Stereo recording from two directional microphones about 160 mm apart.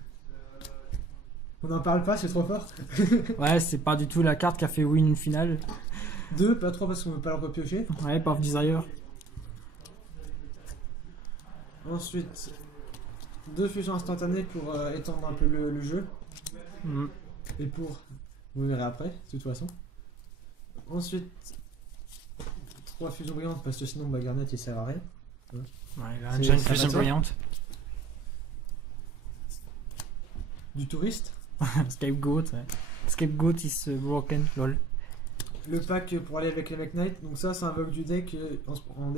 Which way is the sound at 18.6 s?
30° left (ahead or behind).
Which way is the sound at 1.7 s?
25° left (ahead or behind).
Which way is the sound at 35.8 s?
25° left (ahead or behind).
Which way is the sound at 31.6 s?
10° left (ahead or behind).